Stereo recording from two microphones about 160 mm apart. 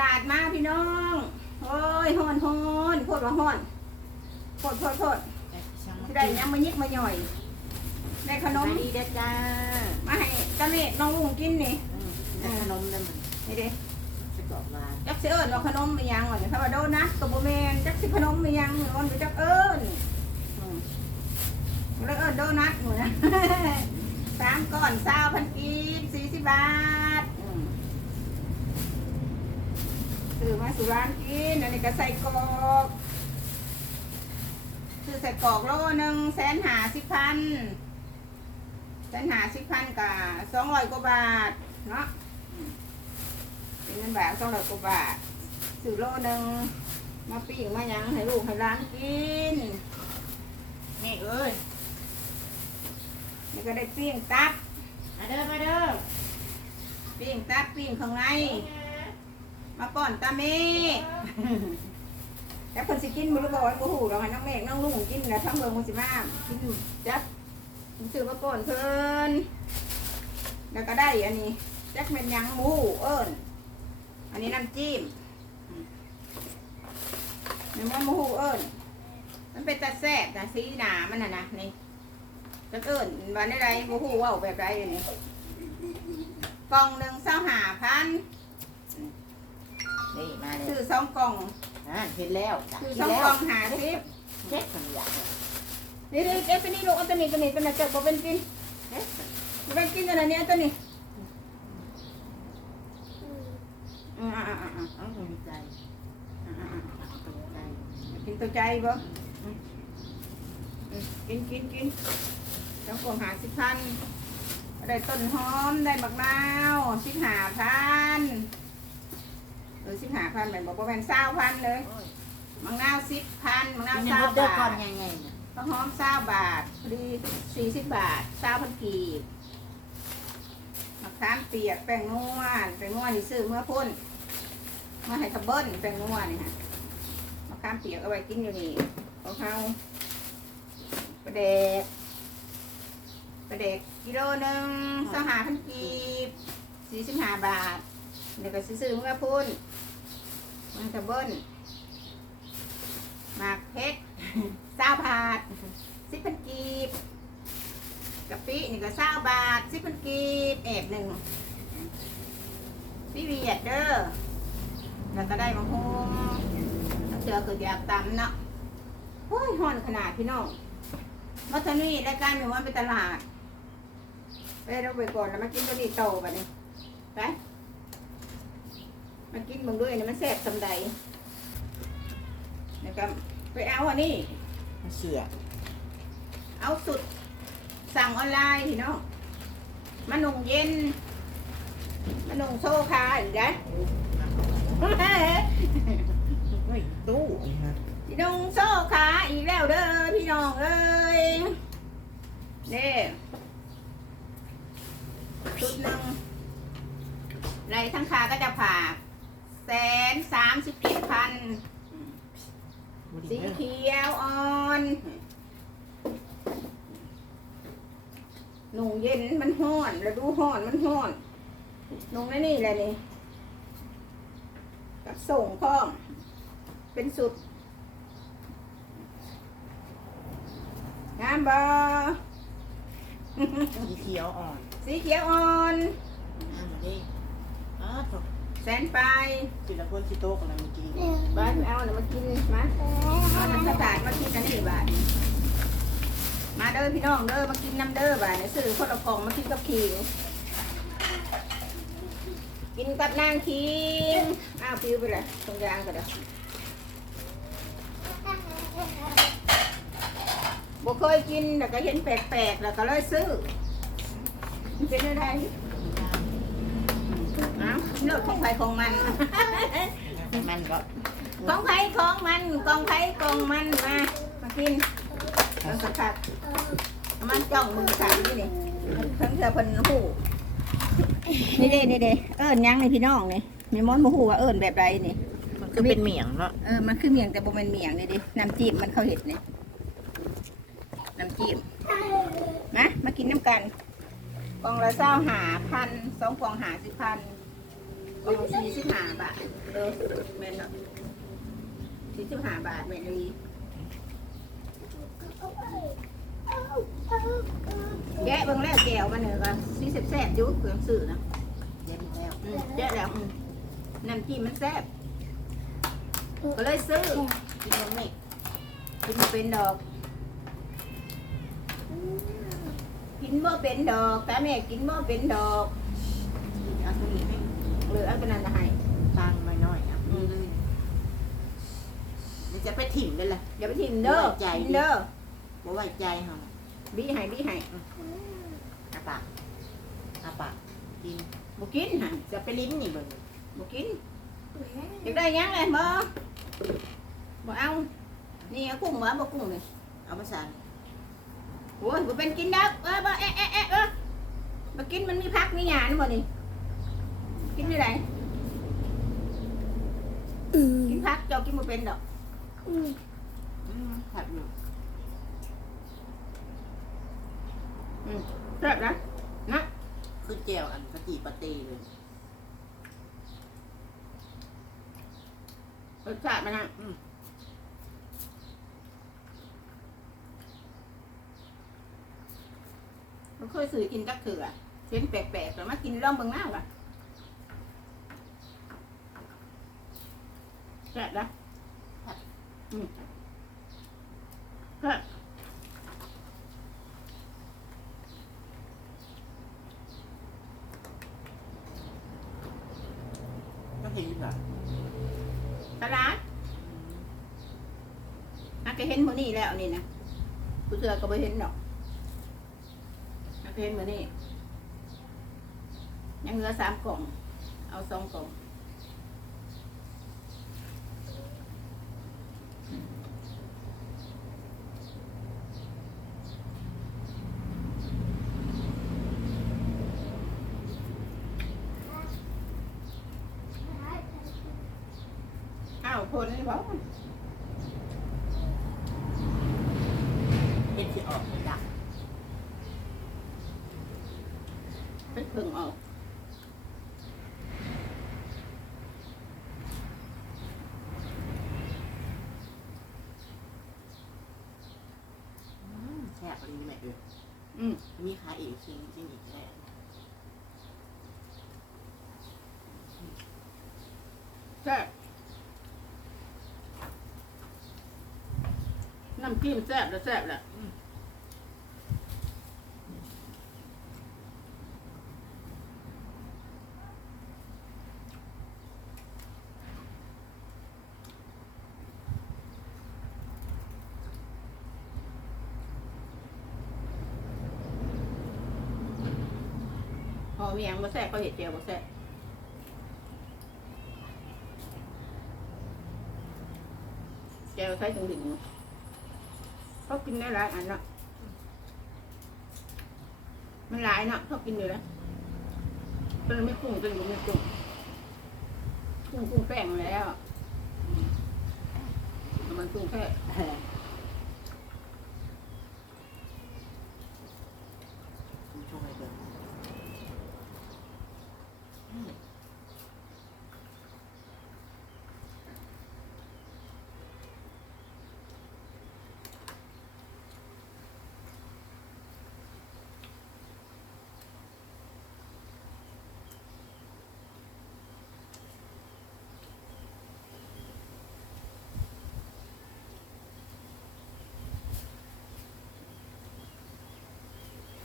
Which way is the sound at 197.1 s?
80° right.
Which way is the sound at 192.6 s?
5° right (ahead or behind).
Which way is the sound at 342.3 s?
15° left (ahead or behind).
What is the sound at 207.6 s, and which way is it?
A woman's voice, 10° right (ahead or behind).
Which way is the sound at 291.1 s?
70° right (ahead or behind).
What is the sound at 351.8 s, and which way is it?
Speech, centre (ahead or behind).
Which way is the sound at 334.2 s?
20° left (ahead or behind).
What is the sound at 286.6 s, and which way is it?
A woman's voice, 90° right.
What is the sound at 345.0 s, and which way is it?
Speech, centre (ahead or behind).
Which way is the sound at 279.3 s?
10° right (ahead or behind).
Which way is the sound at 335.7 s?
20° left (ahead or behind).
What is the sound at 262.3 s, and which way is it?
A woman's voice, 5° right (ahead or behind).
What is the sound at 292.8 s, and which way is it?
A woman's voice, 50° right (ahead or behind).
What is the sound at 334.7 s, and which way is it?
Speech, 5° right (ahead or behind).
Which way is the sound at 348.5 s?
Centre (ahead or behind).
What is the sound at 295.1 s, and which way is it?
A woman's voice, 5° right (ahead or behind).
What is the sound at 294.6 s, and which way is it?
Speech, 20° right (ahead or behind).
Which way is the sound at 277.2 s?
10° right (ahead or behind).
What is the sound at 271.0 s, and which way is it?
A woman's voice, 10° right (ahead or behind).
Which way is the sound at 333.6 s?
Centre (ahead or behind).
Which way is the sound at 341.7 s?
5° right (ahead or behind).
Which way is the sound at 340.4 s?
5° left (ahead or behind).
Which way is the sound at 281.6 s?
40° right (ahead or behind).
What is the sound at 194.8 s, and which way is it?
A woman's voice, 5° right (ahead or behind).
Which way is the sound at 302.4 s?
5° right (ahead or behind).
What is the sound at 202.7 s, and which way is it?
A woman's voice, 10° right (ahead or behind).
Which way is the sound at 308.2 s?
Centre (ahead or behind).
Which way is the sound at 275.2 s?
5° right (ahead or behind).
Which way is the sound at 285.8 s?
5° right (ahead or behind).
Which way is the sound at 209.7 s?
15° right (ahead or behind).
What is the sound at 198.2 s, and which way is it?
Female singing, 10° right (ahead or behind).